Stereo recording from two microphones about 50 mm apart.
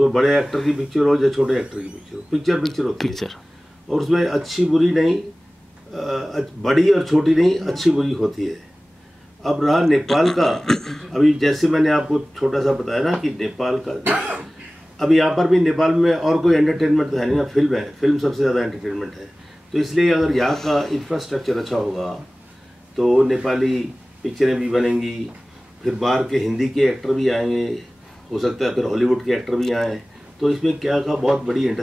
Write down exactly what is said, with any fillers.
तो बड़े एक्टर की पिक्चर हो या छोटे एक्टर की पिक्चर हो, पिक्चर पिक्चर होती है पिक्चर। और उसमें अच्छी बुरी नहीं, बड़ी और छोटी नहीं, अच्छी बुरी होती है। अब रहा नेपाल का, अभी जैसे मैंने आपको छोटा सा बताया ना कि नेपाल का, अभी यहाँ पर भी नेपाल में और कोई एंटरटेनमेंट तो है नहीं ना, फिल्म है, फिल्म सबसे ज़्यादा एंटरटेनमेंट है। तो इसलिए अगर यहाँ का इंफ्रास्ट्रक्चर अच्छा होगा तो नेपाली पिक्चरें भी बनेंगी, फिर बाहर के हिंदी के एक्टर भी आएंगे, हो सकता है फिर हॉलीवुड के एक्टर भी आए, तो इसमें क्या का बहुत बड़ी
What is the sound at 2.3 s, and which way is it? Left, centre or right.
A man's voice, centre.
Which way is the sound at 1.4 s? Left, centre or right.
Centre.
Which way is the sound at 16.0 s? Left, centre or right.
Centre.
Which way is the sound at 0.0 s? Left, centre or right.
Centre.